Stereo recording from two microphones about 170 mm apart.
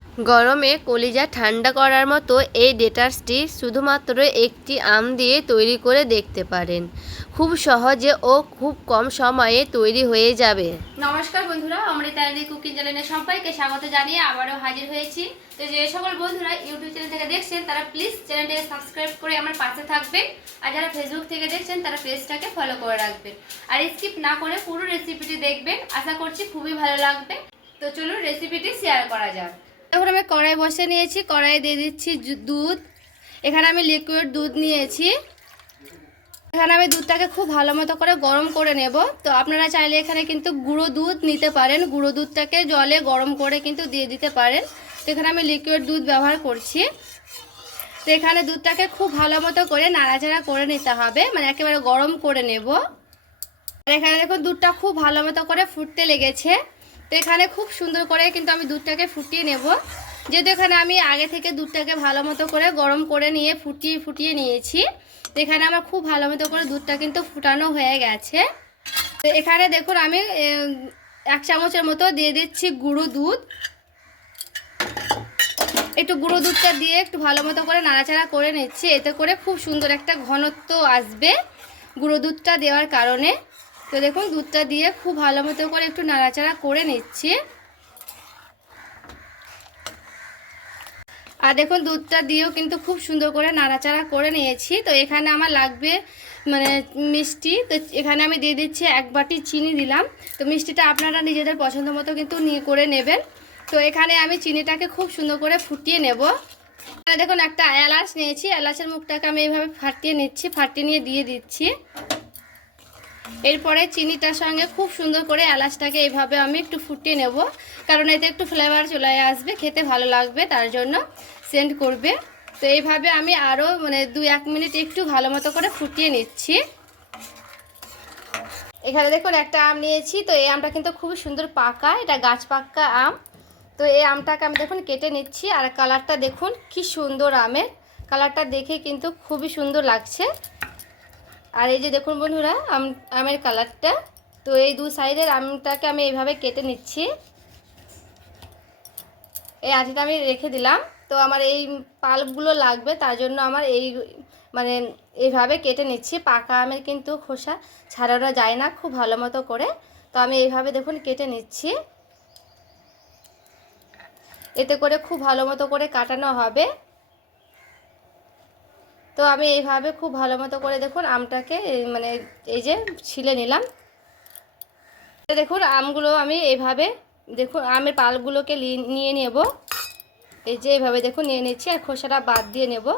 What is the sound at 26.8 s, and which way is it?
Speech, 5° right (ahead or behind).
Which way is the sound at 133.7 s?
25° left (ahead or behind).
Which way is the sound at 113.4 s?
55° left (ahead or behind).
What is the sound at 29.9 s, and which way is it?
Speech, 60° left (ahead or behind).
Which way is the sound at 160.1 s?
35° left (ahead or behind).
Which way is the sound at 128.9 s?
30° left (ahead or behind).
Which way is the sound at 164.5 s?
30° left (ahead or behind).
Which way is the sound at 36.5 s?
55° left (ahead or behind).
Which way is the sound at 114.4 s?
50° left (ahead or behind).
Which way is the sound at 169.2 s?
35° left (ahead or behind).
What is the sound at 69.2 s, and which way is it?
Speech, 65° left (ahead or behind).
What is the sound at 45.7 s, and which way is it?
A woman's voice, 55° left (ahead or behind).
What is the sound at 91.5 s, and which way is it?
A woman's voice, 55° left (ahead or behind).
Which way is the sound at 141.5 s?
35° left (ahead or behind).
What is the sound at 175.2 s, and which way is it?
A woman's voice, 35° left (ahead or behind).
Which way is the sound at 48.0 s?
60° left (ahead or behind).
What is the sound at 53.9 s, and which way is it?
A woman's voice, 60° left (ahead or behind).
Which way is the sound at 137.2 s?
35° left (ahead or behind).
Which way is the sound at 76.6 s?
55° left (ahead or behind).